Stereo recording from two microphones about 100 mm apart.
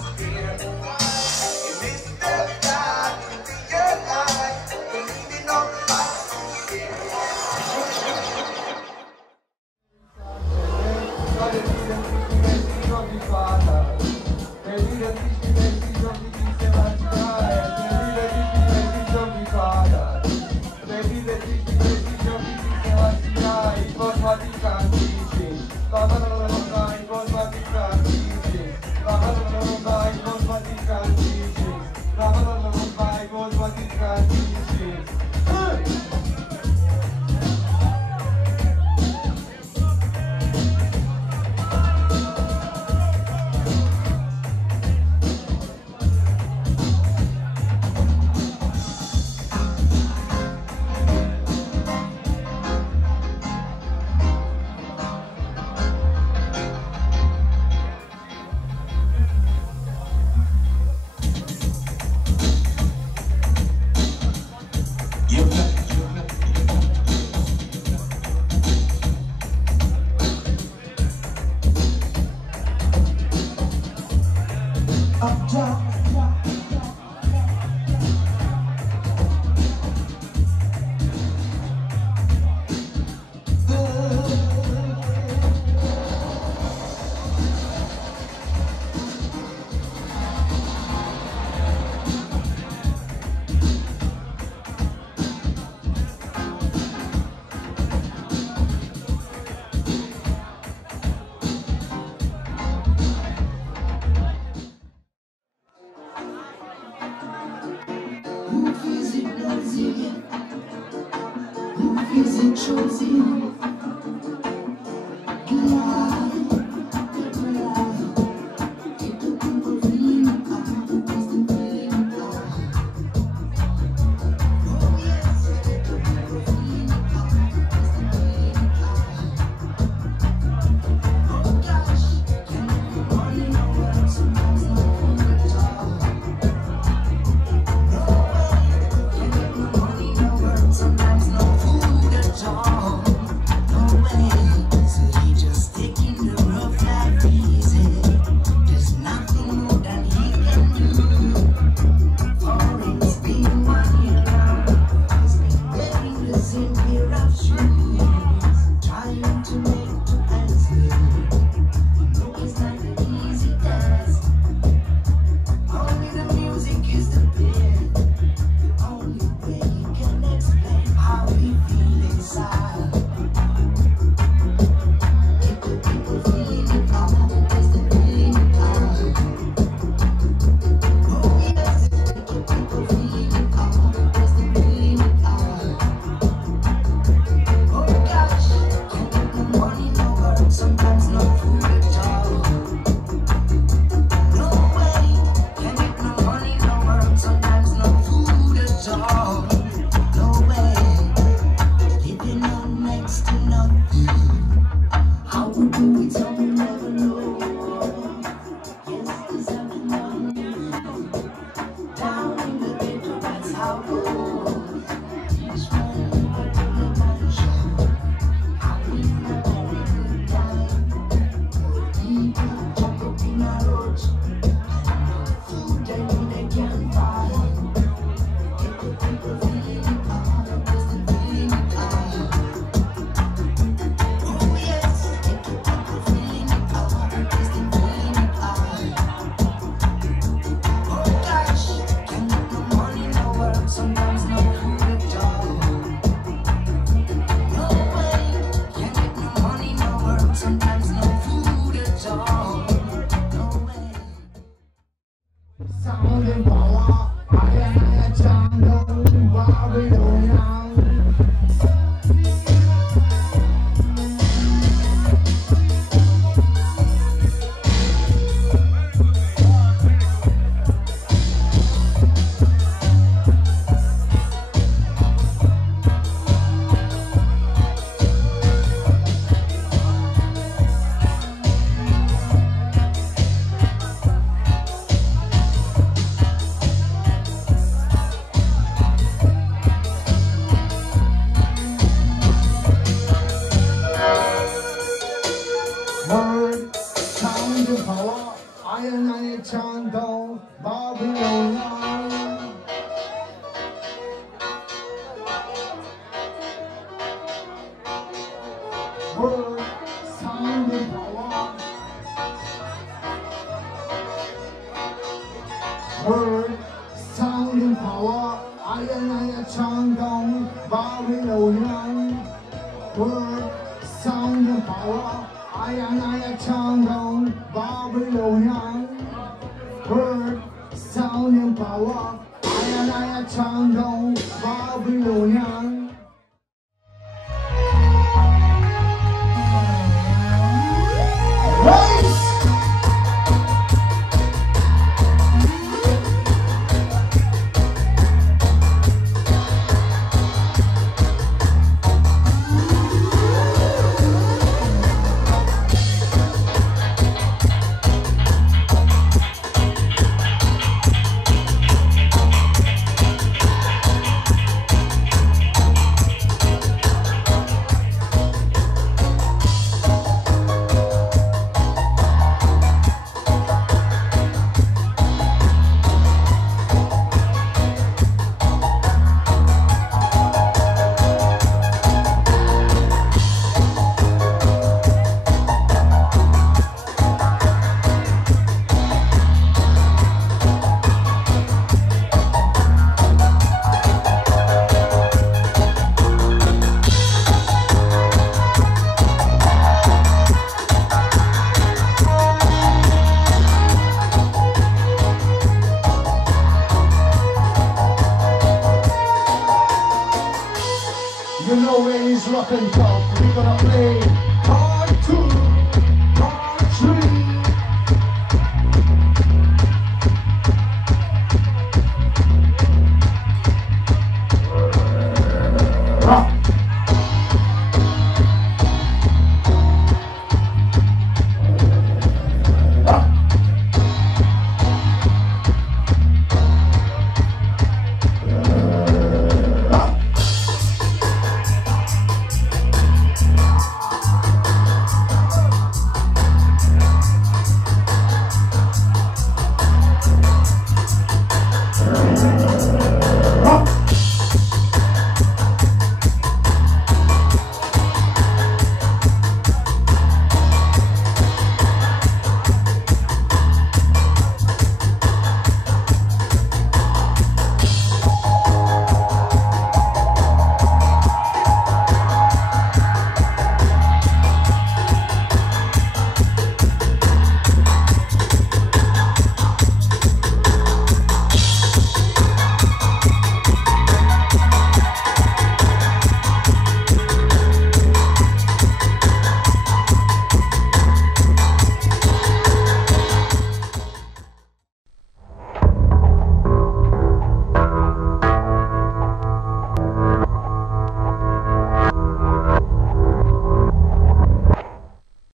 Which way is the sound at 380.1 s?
40° left (ahead or behind).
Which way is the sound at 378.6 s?
55° left (ahead or behind).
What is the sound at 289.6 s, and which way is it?
Music, 55° left (ahead or behind).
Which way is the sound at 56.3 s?
10° left (ahead or behind).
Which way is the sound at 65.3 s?
Centre (ahead or behind).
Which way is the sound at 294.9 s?
Centre (ahead or behind).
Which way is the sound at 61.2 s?
Centre (ahead or behind).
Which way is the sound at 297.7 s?
15° left (ahead or behind).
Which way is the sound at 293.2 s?
20° left (ahead or behind).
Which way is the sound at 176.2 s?
55° left (ahead or behind).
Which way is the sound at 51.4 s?
20° left (ahead or behind).